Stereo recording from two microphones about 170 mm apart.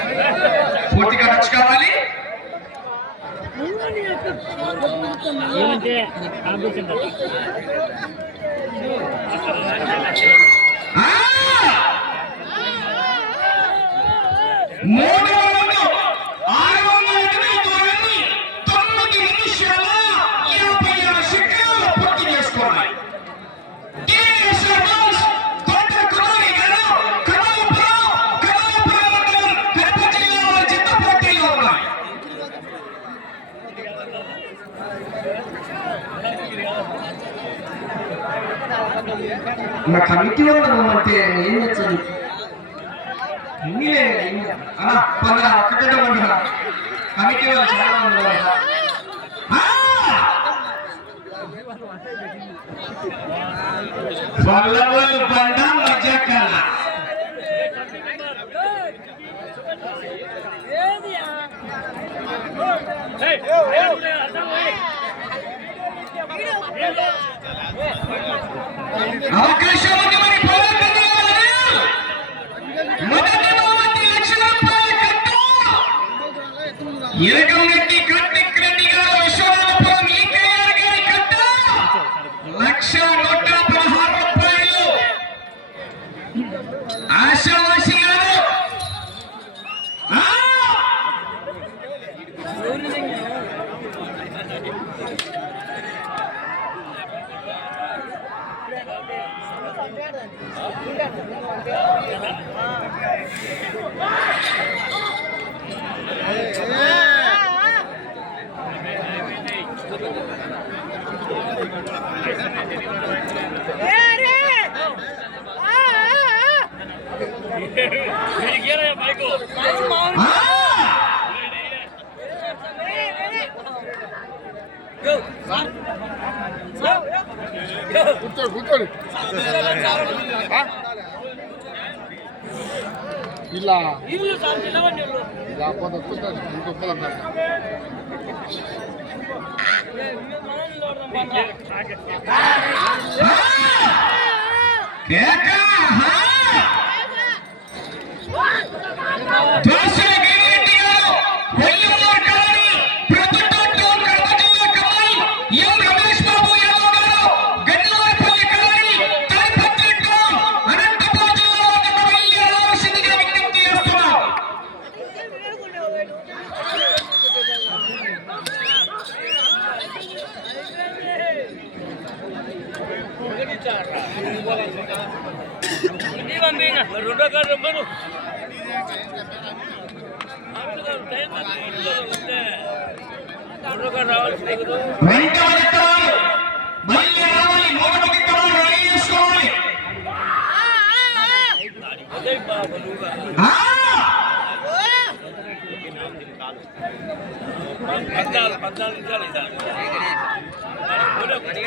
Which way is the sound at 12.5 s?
40° right (ahead or behind).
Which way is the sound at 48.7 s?
50° right (ahead or behind).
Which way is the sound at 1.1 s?
85° left.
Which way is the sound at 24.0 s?
20° left (ahead or behind).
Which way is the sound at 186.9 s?
20° left (ahead or behind).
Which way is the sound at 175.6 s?
90° right.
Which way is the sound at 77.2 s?
80° left.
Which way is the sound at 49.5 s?
20° left (ahead or behind).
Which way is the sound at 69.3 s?
80° left.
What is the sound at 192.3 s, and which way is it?
Chatter, 45° right (ahead or behind).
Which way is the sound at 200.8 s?
40° right (ahead or behind).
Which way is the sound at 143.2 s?
80° left.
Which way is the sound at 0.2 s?
75° right (ahead or behind).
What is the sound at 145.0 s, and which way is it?
A man's voice, 75° left (ahead or behind).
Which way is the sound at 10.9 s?
80° left.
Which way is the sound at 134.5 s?
65° right (ahead or behind).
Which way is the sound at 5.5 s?
40° right (ahead or behind).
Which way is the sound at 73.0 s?
80° left.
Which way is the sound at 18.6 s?
25° left (ahead or behind).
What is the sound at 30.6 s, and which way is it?
Music, 20° left (ahead or behind).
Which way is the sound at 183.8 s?
45° right (ahead or behind).